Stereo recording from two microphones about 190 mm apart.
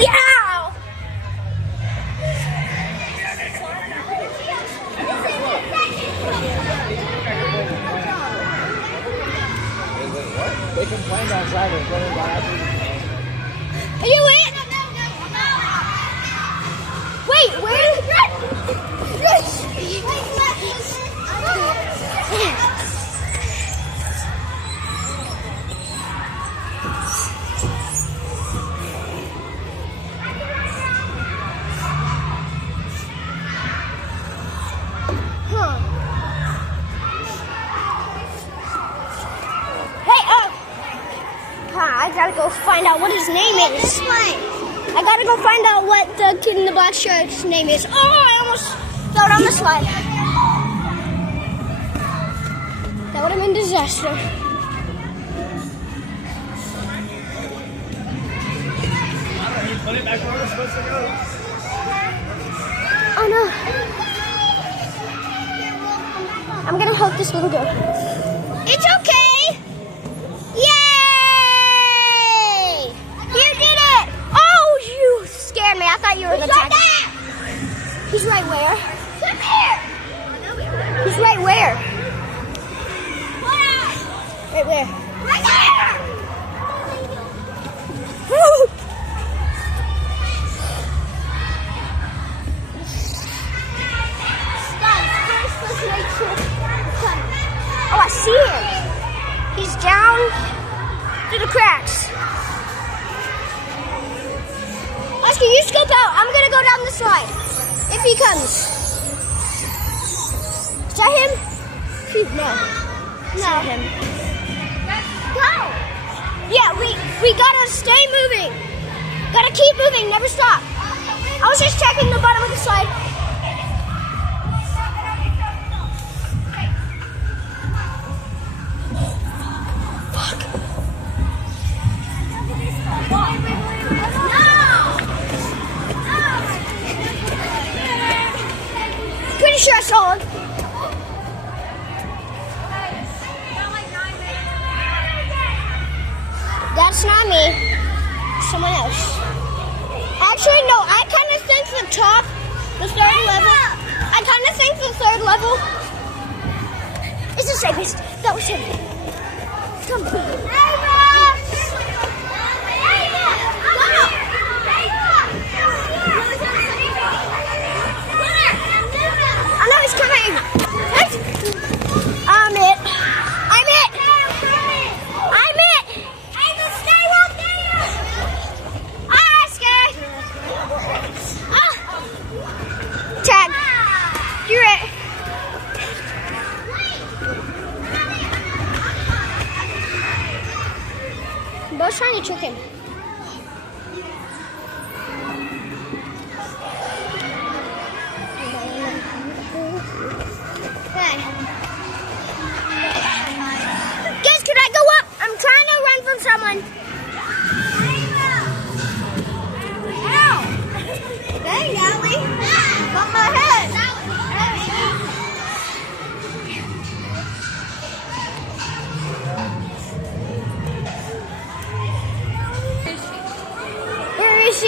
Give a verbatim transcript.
Yeah! They complained outside of Are you in? Wait, where is it? I gotta go find out what his name is. I gotta go find out what the kid in the black shirt's name is. Oh, I almost fell down the slide. That would have been a disaster. Put it back where we're supposed to go. Oh no. I'm gonna help this little girl. It's okay. Yay! Me. I thought you were the tag. He's right where? Come here. He's right where? Right where? Right there. Oh, I see him. He's down through the cracks. Oscar, you scope out. I'm gonna go down the slide. If he comes. Is that him? No. It's not him. Let's go. Yeah, we we gotta stay moving. Gotta keep moving. Never stop. I was just checking the bottom of the slide. Sure I saw him. That's not me. Someone else. Actually, no. I kind of think the top, the third level. I kind of think the third level is the safest. That was him. Come on. I know he's coming. What? I'm it. I'm it. I'm it. I'm a Skywalker. Ah, Sky. Ah. Tag. You're it. Bo's trying to trick him. Guys, could I go up? I'm trying to run from someone. Ow! Dang, Allie. On my head. Where is she?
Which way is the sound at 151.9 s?
35° left (ahead or behind).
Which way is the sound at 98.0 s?
10° left (ahead or behind).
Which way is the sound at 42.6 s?
30° left (ahead or behind).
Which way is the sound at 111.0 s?
10° left (ahead or behind).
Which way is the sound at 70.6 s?
Centre (ahead or behind).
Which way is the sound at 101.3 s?
10° left (ahead or behind).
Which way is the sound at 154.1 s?
25° left (ahead or behind).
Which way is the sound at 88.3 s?
10° right (ahead or behind).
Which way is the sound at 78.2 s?
20° right (ahead or behind).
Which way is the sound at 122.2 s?
Centre (ahead or behind).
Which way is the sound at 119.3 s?
25° left (ahead or behind).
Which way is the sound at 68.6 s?
45° left (ahead or behind).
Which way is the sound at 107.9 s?
45° left (ahead or behind).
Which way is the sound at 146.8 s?
20° left (ahead or behind).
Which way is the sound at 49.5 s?
10° right (ahead or behind).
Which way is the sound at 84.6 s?
30° left (ahead or behind).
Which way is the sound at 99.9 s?
Centre (ahead or behind).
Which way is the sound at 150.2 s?
20° left (ahead or behind).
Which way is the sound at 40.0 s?
25° left (ahead or behind).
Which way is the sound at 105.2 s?
35° left (ahead or behind).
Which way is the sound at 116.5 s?
25° left (ahead or behind).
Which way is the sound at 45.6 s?
25° left (ahead or behind).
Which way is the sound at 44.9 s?
20° left (ahead or behind).